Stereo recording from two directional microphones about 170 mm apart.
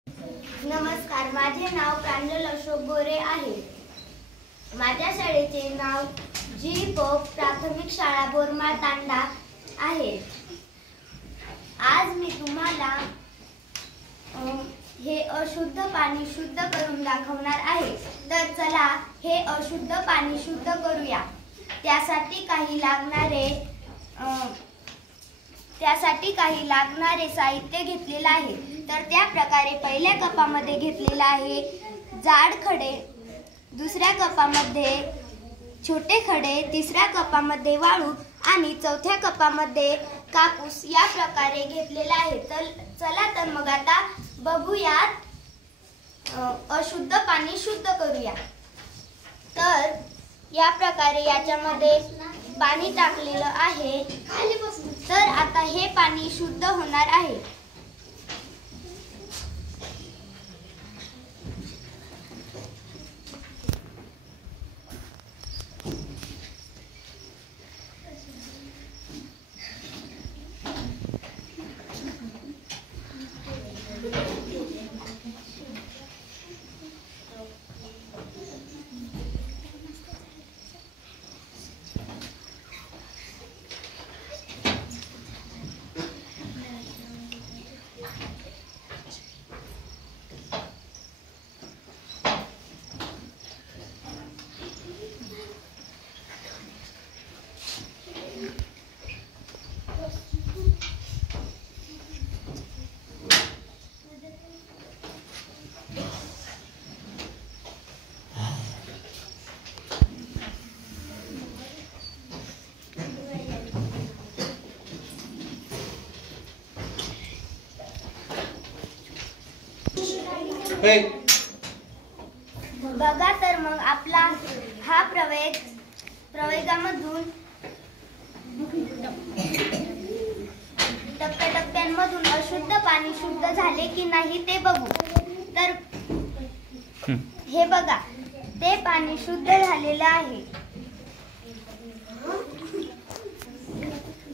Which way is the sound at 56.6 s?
10° left (ahead or behind).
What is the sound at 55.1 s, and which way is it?
A child's voice, 5° left (ahead or behind).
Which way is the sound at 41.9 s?
5° left (ahead or behind).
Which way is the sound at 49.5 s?
5° left (ahead or behind).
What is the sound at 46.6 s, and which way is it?
A child's voice, centre (ahead or behind).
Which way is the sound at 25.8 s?
10° left (ahead or behind).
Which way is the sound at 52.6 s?
5° left (ahead or behind).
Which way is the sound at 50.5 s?
5° left (ahead or behind).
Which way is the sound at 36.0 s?
20° left (ahead or behind).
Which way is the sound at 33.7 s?
20° left (ahead or behind).